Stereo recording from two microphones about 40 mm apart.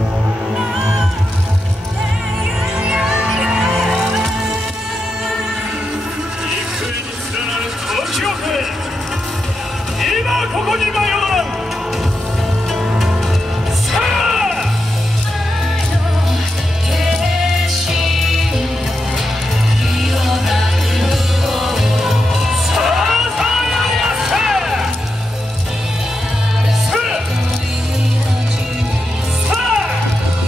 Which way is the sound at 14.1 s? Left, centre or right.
Centre.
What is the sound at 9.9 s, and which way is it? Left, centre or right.
Music, centre.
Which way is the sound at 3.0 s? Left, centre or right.
Centre.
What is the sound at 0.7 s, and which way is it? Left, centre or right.
Music, centre.